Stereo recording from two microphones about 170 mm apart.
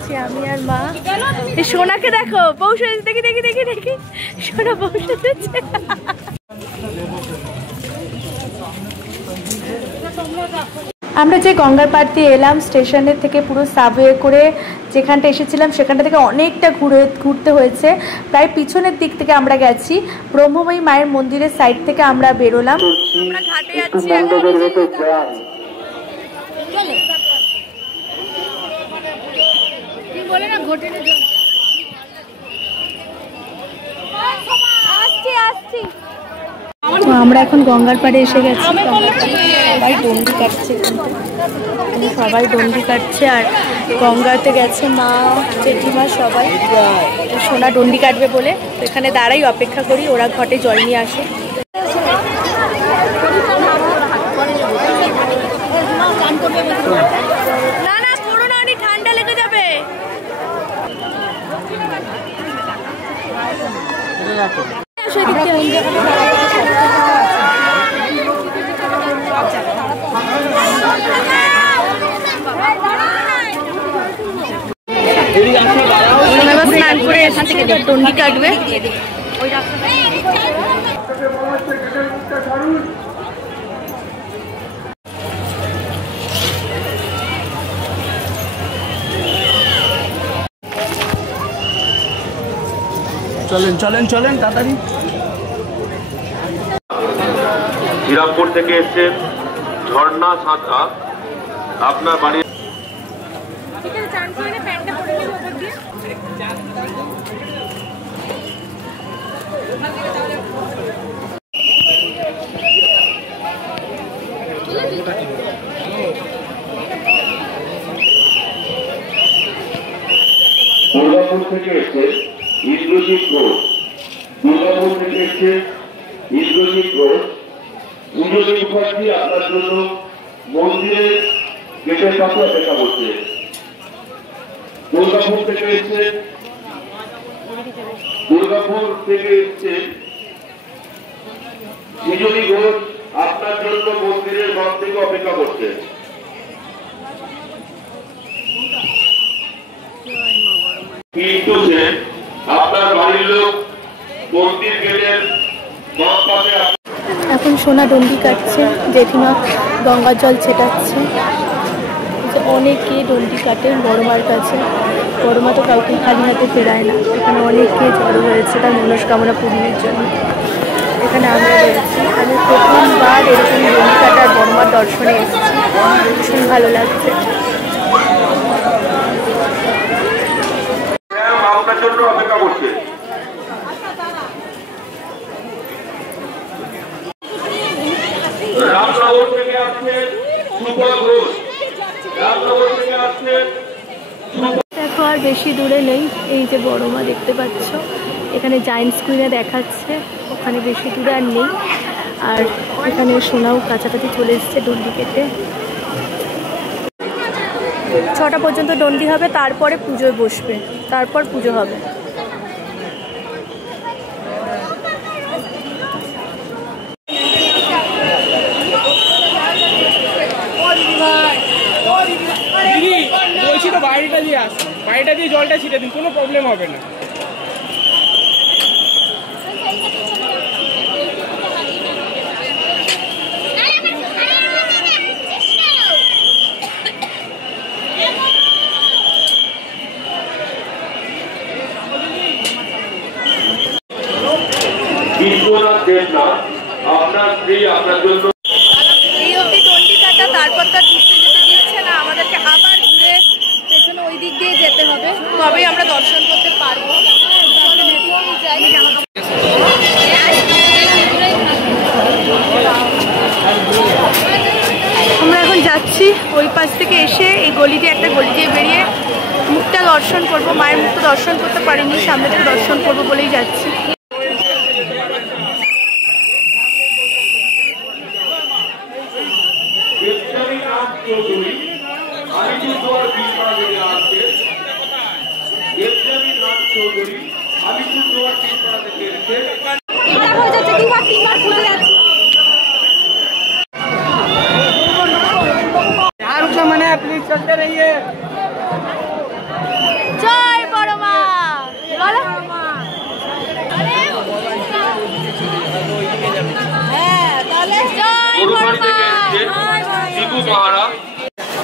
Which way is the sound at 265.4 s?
10° left (ahead or behind).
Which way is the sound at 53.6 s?
25° left (ahead or behind).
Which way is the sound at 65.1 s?
20° left (ahead or behind).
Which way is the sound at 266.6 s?
10° left (ahead or behind).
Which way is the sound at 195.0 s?
15° left (ahead or behind).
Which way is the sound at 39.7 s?
40° right (ahead or behind).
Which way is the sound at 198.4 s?
15° left (ahead or behind).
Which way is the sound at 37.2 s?
20° right (ahead or behind).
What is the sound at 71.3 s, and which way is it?
Run, centre (ahead or behind).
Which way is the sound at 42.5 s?
5° right (ahead or behind).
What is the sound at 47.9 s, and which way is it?
A woman's voice, 5° right (ahead or behind).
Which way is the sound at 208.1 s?
15° left (ahead or behind).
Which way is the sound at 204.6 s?
15° left (ahead or behind).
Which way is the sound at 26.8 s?
40° right (ahead or behind).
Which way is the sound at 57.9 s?
50° left (ahead or behind).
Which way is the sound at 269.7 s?
5° left (ahead or behind).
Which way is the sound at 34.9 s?
10° right (ahead or behind).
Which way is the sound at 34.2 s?
20° right (ahead or behind).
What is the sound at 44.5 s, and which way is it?
Speech, 20° left (ahead or behind).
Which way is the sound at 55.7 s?
30° left (ahead or behind).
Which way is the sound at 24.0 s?
5° right (ahead or behind).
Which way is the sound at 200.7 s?
10° left (ahead or behind).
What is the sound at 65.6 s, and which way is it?
Chatter, 10° left (ahead or behind).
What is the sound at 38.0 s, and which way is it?
Speech, 5° right (ahead or behind).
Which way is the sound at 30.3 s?
70° right (ahead or behind).